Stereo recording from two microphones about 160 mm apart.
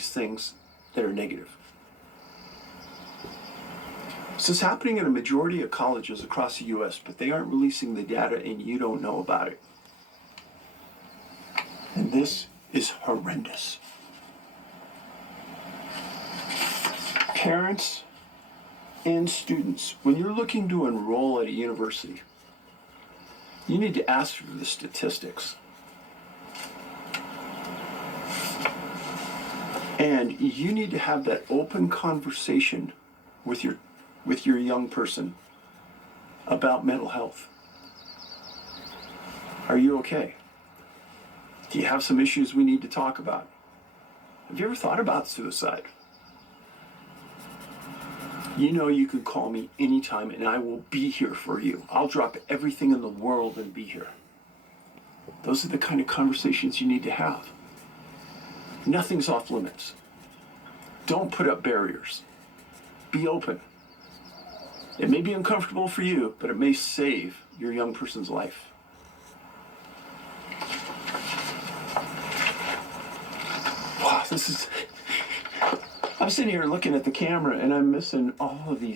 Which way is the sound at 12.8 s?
45° left (ahead or behind).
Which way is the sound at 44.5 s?
50° left (ahead or behind).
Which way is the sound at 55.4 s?
50° left (ahead or behind).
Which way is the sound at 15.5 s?
50° left (ahead or behind).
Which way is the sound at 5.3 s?
30° left (ahead or behind).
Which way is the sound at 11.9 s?
50° left (ahead or behind).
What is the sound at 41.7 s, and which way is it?
Speech, 45° left (ahead or behind).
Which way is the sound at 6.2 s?
45° left (ahead or behind).